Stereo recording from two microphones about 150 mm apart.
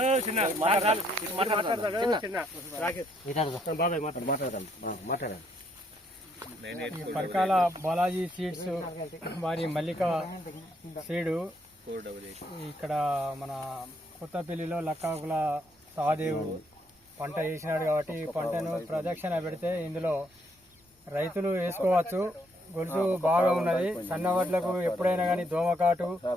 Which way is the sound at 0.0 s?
50° right (ahead or behind).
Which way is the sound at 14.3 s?
10° right (ahead or behind).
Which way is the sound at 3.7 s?
75° left (ahead or behind).